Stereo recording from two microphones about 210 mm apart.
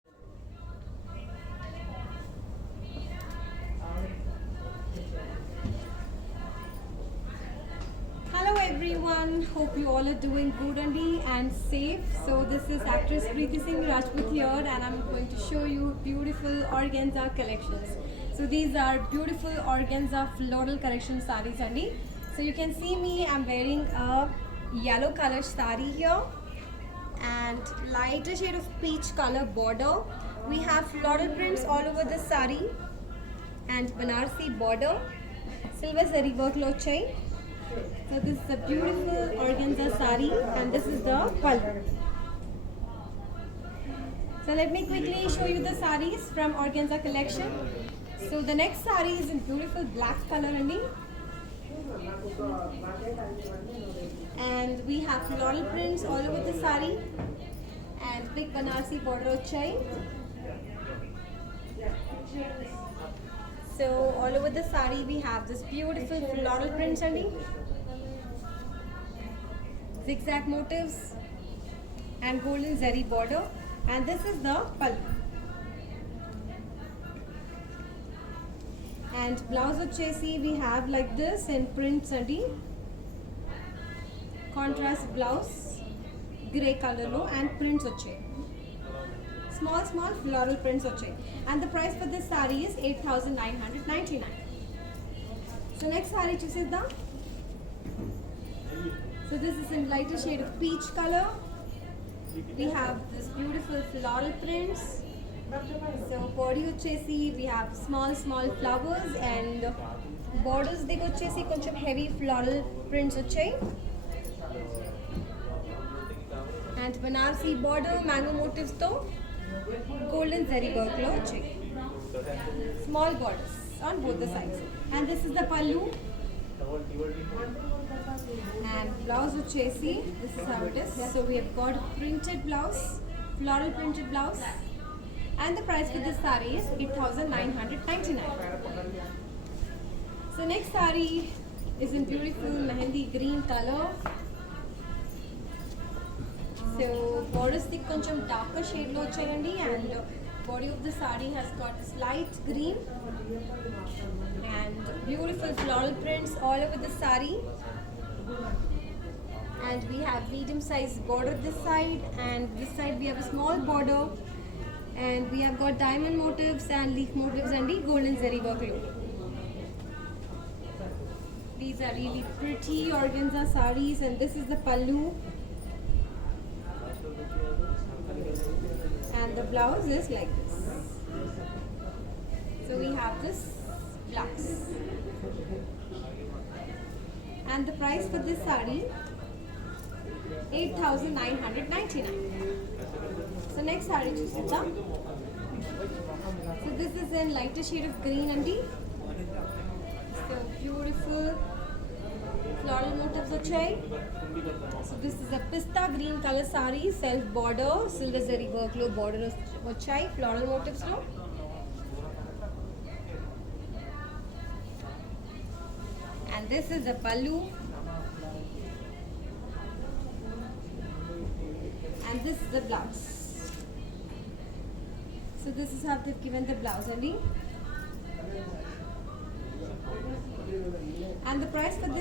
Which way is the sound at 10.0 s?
30° right (ahead or behind).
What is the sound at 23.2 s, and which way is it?
A woman's voice, 25° right (ahead or behind).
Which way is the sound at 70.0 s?
50° right (ahead or behind).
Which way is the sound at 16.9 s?
30° right (ahead or behind).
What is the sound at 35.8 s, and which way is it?
A woman's voice, 25° right (ahead or behind).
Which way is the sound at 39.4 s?
30° right (ahead or behind).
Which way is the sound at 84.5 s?
25° right (ahead or behind).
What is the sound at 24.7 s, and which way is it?
A woman's voice, 35° right (ahead or behind).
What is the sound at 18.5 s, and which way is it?
A woman's voice, 25° right (ahead or behind).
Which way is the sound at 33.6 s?
40° right (ahead or behind).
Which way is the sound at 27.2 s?
55° right (ahead or behind).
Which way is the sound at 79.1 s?
25° right (ahead or behind).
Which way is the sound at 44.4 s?
35° right (ahead or behind).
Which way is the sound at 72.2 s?
40° right (ahead or behind).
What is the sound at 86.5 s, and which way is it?
A woman's voice, 25° right (ahead or behind).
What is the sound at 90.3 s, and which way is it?
A woman's voice, 25° right (ahead or behind).